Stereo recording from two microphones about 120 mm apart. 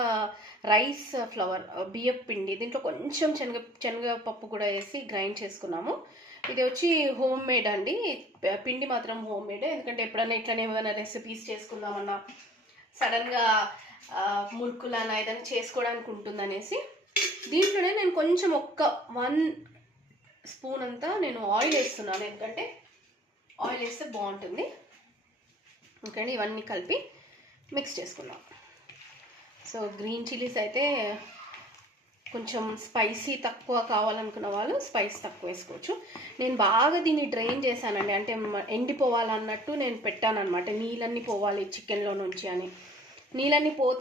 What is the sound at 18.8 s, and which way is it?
A woman's voice, 30° right (ahead or behind).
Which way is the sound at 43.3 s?
45° right (ahead or behind).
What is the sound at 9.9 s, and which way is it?
A woman's voice, 45° right (ahead or behind).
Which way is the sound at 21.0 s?
35° right (ahead or behind).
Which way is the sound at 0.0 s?
35° right (ahead or behind).